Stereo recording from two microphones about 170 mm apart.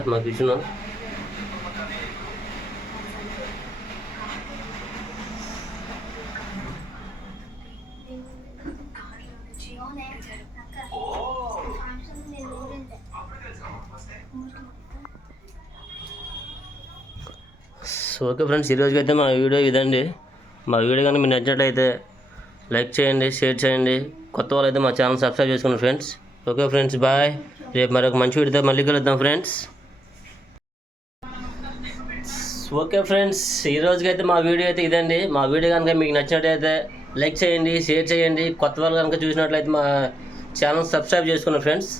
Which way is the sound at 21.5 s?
20° left (ahead or behind).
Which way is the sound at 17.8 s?
10° left (ahead or behind).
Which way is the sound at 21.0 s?
45° left (ahead or behind).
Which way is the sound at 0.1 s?
Centre (ahead or behind).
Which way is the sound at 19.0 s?
35° left (ahead or behind).